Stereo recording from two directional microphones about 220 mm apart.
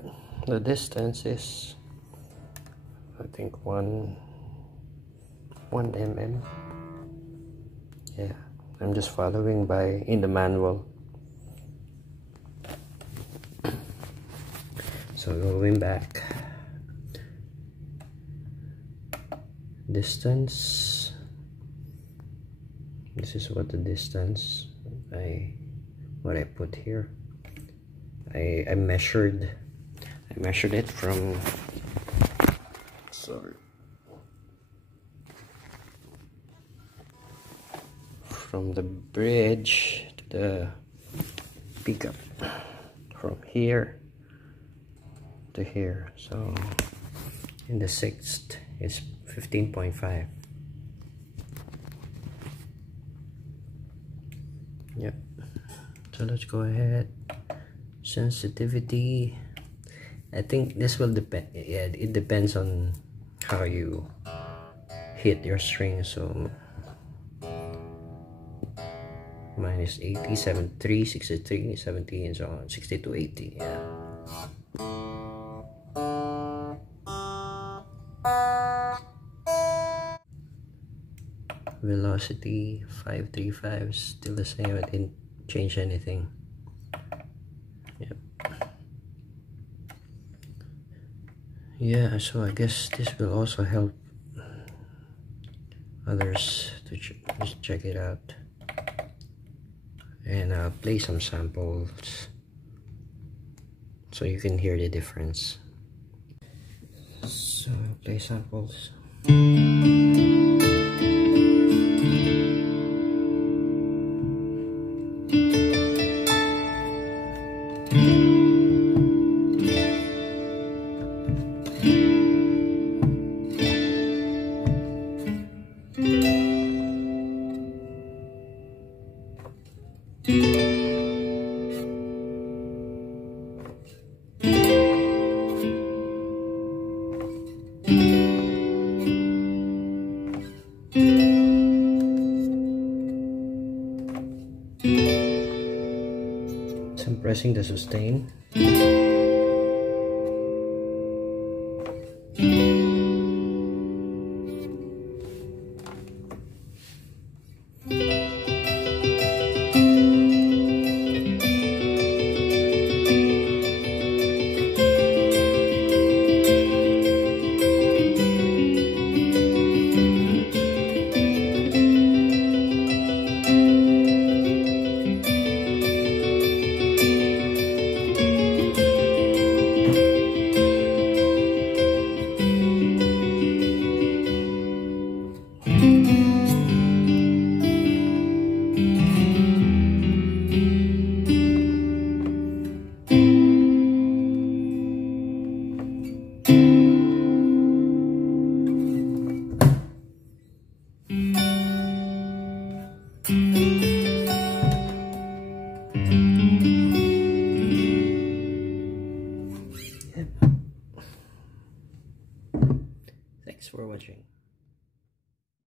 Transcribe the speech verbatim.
the distance is, I think, one one millimeter. Yeah, I'm just following by in the manual. So going back, distance, this is what the distance I what I put here. I, I measured I measured it from sorry from the bridge to the pickup, from here to here. So in the sixth is fifteen point five. Yep. So let's go ahead. Sensitivity, I think this will depend. Yeah, it depends on how you hit your string. So mine is eighty, seventy-three, sixty-three, seventy, and so on, sixty-two, eighty. Yeah. Velocity five thirty-five, still the same. I didn't change anything. Yep. Yeah, so I guess this will also help others to ch just check it out, and I'll play some samples so you can hear the difference. So I'll play samples. So I'm pressing the sustain. Thanks for watching.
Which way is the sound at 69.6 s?
10° left (ahead or behind).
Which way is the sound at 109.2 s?
35° left (ahead or behind).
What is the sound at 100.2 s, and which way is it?
Speech, 10° left (ahead or behind).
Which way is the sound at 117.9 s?
60° left (ahead or behind).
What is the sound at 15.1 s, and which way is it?
Speech, 15° left (ahead or behind).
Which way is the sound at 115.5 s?
35° left (ahead or behind).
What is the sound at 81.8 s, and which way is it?
Speech, 5° left (ahead or behind).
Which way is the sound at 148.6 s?
35° left (ahead or behind).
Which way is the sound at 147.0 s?
15° right (ahead or behind).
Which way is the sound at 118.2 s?
35° left (ahead or behind).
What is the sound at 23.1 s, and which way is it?
Speech, 15° left (ahead or behind).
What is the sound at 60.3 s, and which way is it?
Speech, 10° left (ahead or behind).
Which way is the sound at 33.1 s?
15° left (ahead or behind).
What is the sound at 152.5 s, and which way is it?
Music, 35° left (ahead or behind).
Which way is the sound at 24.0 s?
15° left (ahead or behind).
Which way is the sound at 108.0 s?
25° right (ahead or behind).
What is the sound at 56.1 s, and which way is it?
Speech, 5° left (ahead or behind).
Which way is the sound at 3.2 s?
15° right (ahead or behind).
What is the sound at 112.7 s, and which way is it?
Music, 35° left (ahead or behind).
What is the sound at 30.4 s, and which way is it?
Speech, centre (ahead or behind).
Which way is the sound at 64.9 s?
10° left (ahead or behind).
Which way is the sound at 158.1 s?
35° left (ahead or behind).